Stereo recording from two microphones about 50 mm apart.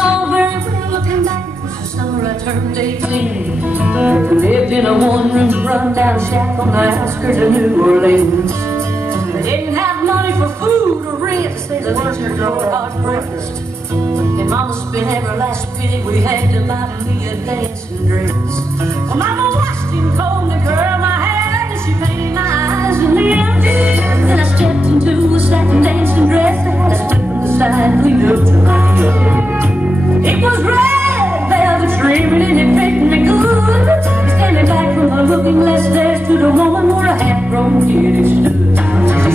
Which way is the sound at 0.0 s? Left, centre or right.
Centre.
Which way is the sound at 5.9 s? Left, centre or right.
Right.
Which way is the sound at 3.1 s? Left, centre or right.
Right.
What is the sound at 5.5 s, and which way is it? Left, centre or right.
Music, right.